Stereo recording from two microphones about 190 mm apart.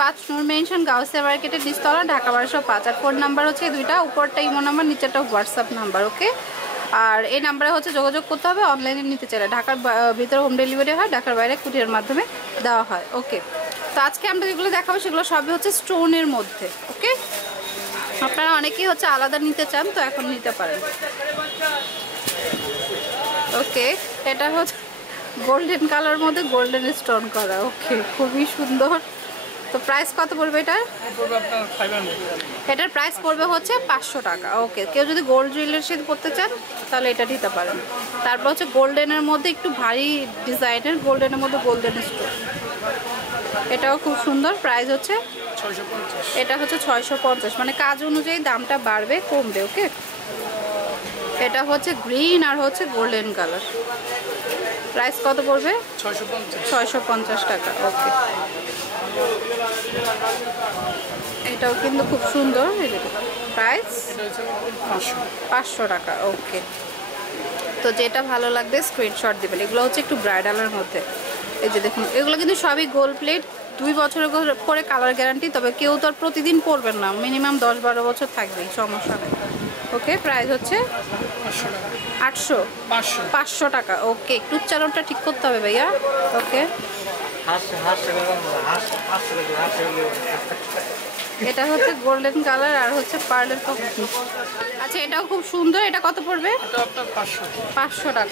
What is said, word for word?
পাঁচ নূর মেনশন গাউসিয়া মার্কেটের নিচতলা ঢাকা বারোশো পাঁচ। আর ফোন নাম্বার হচ্ছে দুইটা, উপরটা ইমো নাম্বার, নিচেরটা হোয়াটসঅ্যাপ নাম্বার। ওকে, আর এই নাম্বারে হচ্ছে যোগাযোগ করতে হবে অনলাইনে নিতে চাইলে। ঢাকার ভিতরে হোম ডেলিভারি হয়, ঢাকার বাইরে কুরিয়ার মাধ্যমে দেওয়া হয়। ওকে, তো আজকে আমরা যেগুলো দেখাবো সেগুলো সবই হচ্ছে স্টোনের মধ্যে। ওকে, আপনারা অনেকেই হচ্ছে আলাদা নিতে চান, তো এখন নিতে পারেন। ওকে, এটা হচ্ছে গোল্ডেন কালার মধ্যে গোল্ডেন স্টোন করা। ওকে, খুবই সুন্দর। তো প্রাইস কত পড়বে এটার? এটার প্রাইস পড়বে হচ্ছে পাঁচশো টাকা। ওকে, কেউ যদি গোল্ড জুয়েলারির সাথে পড়তে চান তাহলে এটা নিতে পারেন। তারপর হচ্ছে গোল্ডেনের মধ্যে একটু ভারী ডিজাইনের, গোল্ডেনের মধ্যে গোল্ডেন স্টোন, এটাও খুব সুন্দর। প্রাইস হচ্ছে এটা হচ্ছে ছয়শো পঞ্চাশ, মানে কাজ অনুযায়ী দামটা বাড়বে কমবে। ওকে, এটা হচ্ছে গ্রিন আর হচ্ছে গোল্ডেন কালার। প্রাইস কত পড়বে? ছয়শো পঞ্চাশ টাকা। ওকে, এটাও কিন্তু খুব সুন্দর। প্রাইস পাঁচশো টাকা। ওকে, তো যেটা ভালো লাগবে স্ক্রিনশট দেবেন। এগুলো হচ্ছে একটু ব্রাইডালের মধ্যে। এই যে দেখুন, এগুলো কিন্তু সবই গোল্ড প্লেট, দুই বছরের পরে কালার গ্যারান্টি। তবে কেউ তো আর প্রতিদিন পরবেন না, মিনিমাম দশ বারো বছর থাকবেই, সমস্যা নেই। ওকে, প্রাইস হচ্ছে আটশো পাঁচশো টাকা। ওকে, একটু উচ্চারণটা ঠিক করতে হবে ভাইয়া। ওকে, এটা হচ্ছে গোল্ডেন কালার আর হচ্ছে পার্লের। আচ্ছা, এটাও খুব সুন্দর। এটা কত পড়বে? পাঁচশো টাকা।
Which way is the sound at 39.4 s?
5° left (ahead or behind).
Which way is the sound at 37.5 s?
20° left (ahead or behind).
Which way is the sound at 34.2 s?
15° left (ahead or behind).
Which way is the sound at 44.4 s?
5° left (ahead or behind).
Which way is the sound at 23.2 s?
15° left (ahead or behind).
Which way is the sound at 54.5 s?
10° left (ahead or behind).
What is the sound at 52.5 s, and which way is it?
Speech, 25° left (ahead or behind).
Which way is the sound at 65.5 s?
15° left (ahead or behind).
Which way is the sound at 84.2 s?
5° left (ahead or behind).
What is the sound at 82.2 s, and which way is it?
Speech, 15° left (ahead or behind).